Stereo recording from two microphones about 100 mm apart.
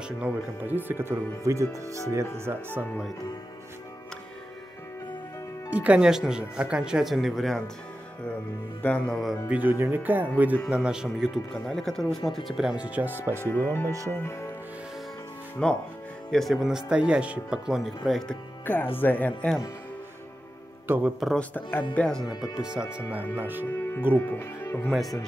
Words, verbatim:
нашей новой композиции, которая выйдет вслед за Sunlight. И, конечно же, окончательный вариант э, данного видеодневника выйдет на нашем YouTube-канале, который вы смотрите прямо сейчас. Спасибо вам большое. Но, если вы настоящий поклонник проекта ка зэ эн эм, то вы просто обязаны подписаться на нашу группу в мессенджере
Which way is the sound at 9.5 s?
15° right (ahead or behind).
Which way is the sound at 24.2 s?
20° left (ahead or behind).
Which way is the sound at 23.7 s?
25° left (ahead or behind).